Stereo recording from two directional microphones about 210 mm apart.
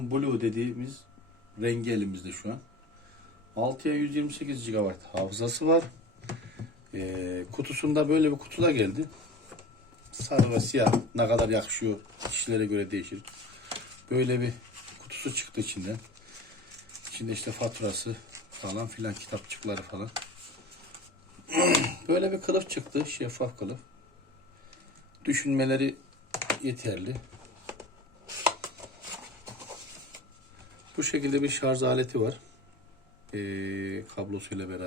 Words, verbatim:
Blue dediğimiz rengi elimizde şu an. altıya yüz yirmi sekiz gigabayt hafızası var. Ee, kutusunda böyle bir kutuda geldi. Sarı ve siyah, ne kadar yakışıyor kişilere göre değişir. Böyle bir kutusu çıktı içinden. İçinde işte faturası falan filan, kitapçıkları falan. Böyle bir kılıf çıktı, şeffaf kılıf. Düşünmeleri yeterli. Bu şekilde bir şarj aleti var. Ee, kablosuyla beraber.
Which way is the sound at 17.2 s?
50° right (ahead or behind).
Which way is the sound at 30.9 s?
55° right (ahead or behind).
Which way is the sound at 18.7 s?
50° right (ahead or behind).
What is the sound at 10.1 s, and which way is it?
Speech, 50° right (ahead or behind).